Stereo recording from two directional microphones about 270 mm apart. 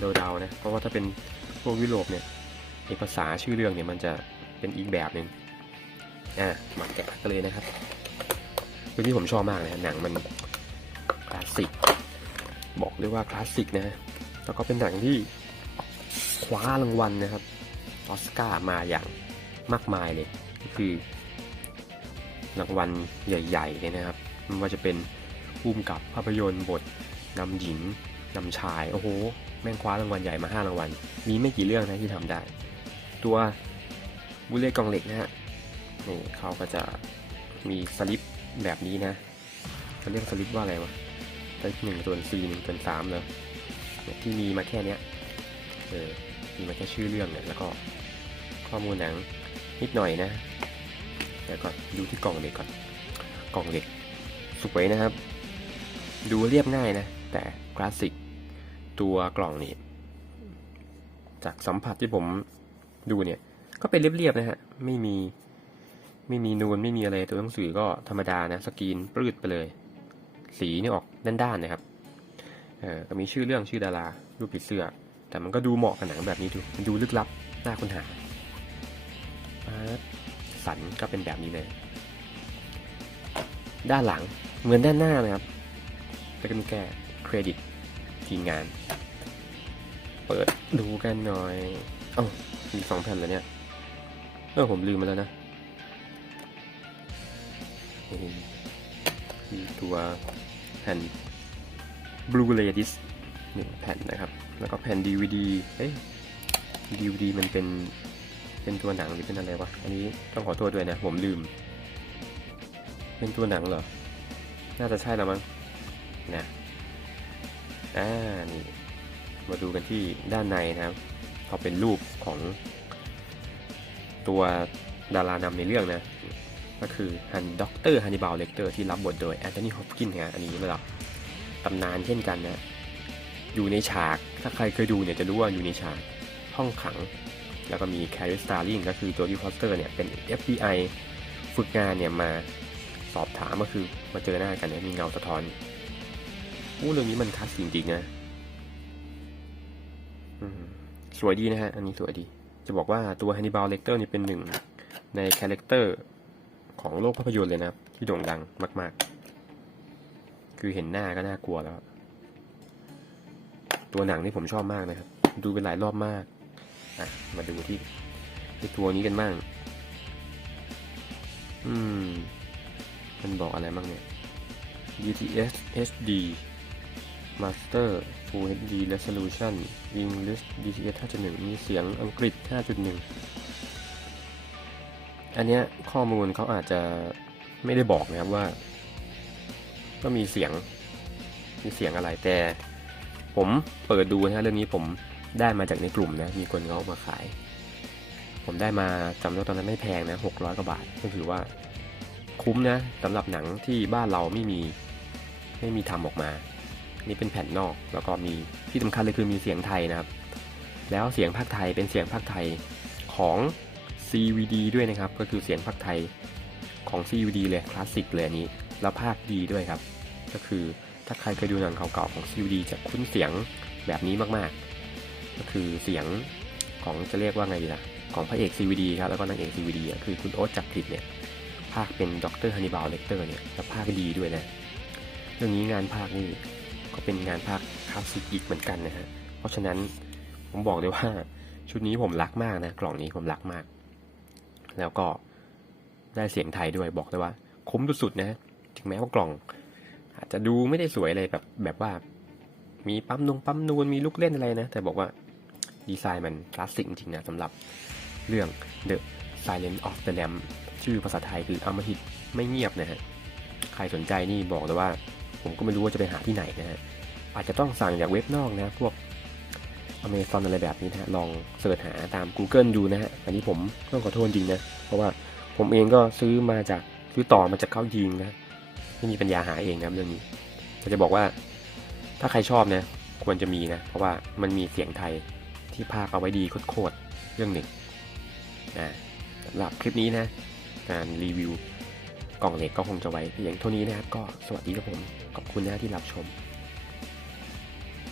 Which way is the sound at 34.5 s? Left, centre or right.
Centre.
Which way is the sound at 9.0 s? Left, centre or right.
Centre.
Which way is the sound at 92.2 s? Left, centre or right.
Centre.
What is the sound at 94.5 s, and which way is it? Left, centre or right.
Speech, centre.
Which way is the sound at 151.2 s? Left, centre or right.
Centre.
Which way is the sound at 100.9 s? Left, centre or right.
Centre.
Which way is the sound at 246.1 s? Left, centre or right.
Centre.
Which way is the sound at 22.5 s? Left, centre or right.
Centre.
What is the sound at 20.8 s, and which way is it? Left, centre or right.
Speech, centre.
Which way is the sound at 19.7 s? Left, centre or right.
Centre.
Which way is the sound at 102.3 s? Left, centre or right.
Centre.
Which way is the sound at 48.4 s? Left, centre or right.
Centre.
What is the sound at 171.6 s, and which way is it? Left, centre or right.
Speech, centre.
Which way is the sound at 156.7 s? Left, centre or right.
Centre.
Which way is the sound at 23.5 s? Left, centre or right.
Centre.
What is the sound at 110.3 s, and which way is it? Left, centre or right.
Speech, centre.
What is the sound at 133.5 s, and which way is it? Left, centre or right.
Speech, centre.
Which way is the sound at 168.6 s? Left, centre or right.
Centre.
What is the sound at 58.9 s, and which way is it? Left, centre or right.
Speech, centre.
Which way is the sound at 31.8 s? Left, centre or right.
Centre.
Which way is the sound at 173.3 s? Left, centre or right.
Centre.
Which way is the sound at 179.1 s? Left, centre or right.
Centre.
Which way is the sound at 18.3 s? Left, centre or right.
Centre.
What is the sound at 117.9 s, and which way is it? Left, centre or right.
Speech, centre.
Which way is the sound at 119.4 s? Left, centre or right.
Centre.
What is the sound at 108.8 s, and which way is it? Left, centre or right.
Speech, centre.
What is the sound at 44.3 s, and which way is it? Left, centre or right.
Speech, centre.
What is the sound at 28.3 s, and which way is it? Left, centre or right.
Speech, centre.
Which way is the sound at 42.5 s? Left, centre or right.
Centre.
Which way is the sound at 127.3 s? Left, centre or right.
Centre.